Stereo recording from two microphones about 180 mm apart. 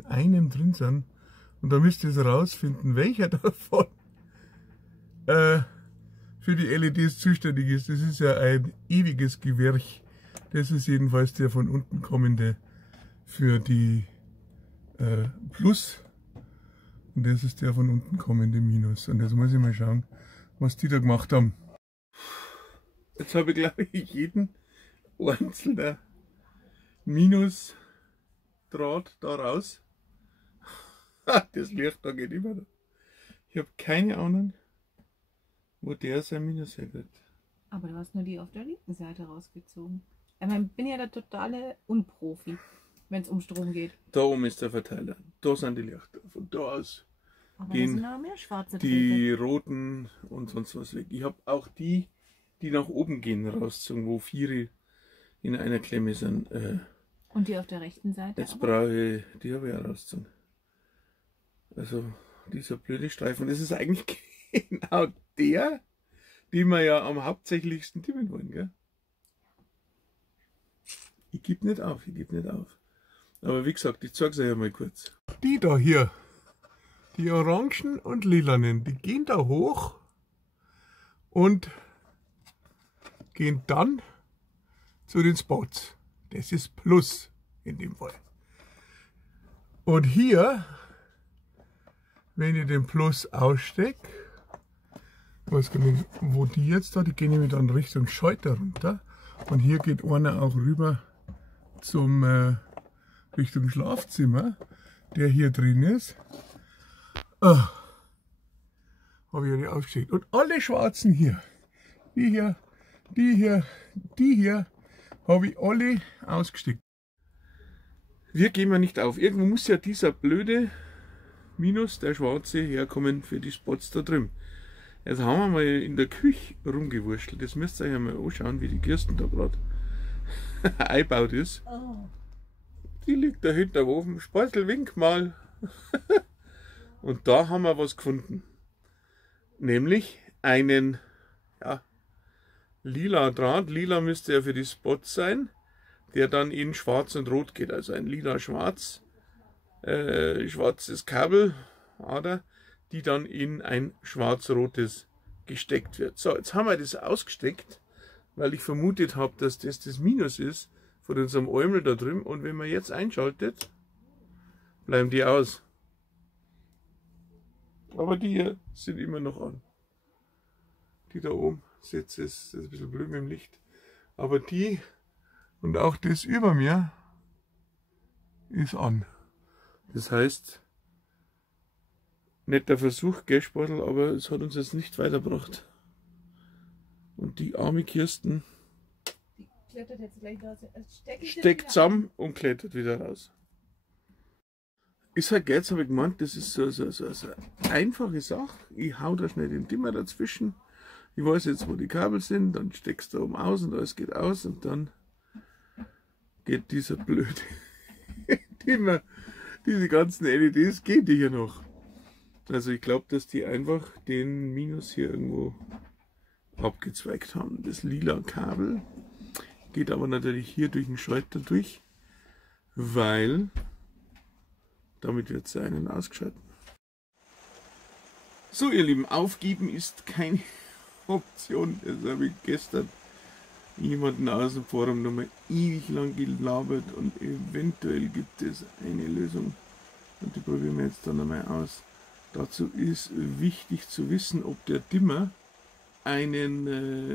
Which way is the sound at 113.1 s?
Centre (ahead or behind).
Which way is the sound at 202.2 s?
5° left (ahead or behind).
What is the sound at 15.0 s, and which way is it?
A man's voice, 10° left (ahead or behind).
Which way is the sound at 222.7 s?
Centre (ahead or behind).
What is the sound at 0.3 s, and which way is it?
A man's voice, 10° left (ahead or behind).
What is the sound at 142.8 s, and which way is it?
Speech, centre (ahead or behind).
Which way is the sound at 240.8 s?
5° left (ahead or behind).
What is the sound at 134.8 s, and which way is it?
Speech, 5° left (ahead or behind).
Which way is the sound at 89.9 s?
5° left (ahead or behind).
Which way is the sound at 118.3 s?
5° left (ahead or behind).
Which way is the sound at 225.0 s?
Centre (ahead or behind).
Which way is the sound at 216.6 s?
5° left (ahead or behind).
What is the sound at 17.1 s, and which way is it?
A man's voice, 15° left (ahead or behind).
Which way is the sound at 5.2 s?
10° left (ahead or behind).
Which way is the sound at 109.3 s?
10° right (ahead or behind).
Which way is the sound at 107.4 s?
20° right (ahead or behind).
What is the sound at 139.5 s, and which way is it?
Speech, 5° left (ahead or behind).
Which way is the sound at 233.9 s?
5° left (ahead or behind).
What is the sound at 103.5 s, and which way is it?
Speech, 5° right (ahead or behind).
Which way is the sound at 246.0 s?
5° left (ahead or behind).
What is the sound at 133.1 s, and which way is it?
Speech, 5° left (ahead or behind).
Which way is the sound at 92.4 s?
Centre (ahead or behind).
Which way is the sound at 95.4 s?
5° right (ahead or behind).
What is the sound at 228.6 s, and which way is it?
Speech, 5° left (ahead or behind).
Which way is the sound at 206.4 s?
5° left (ahead or behind).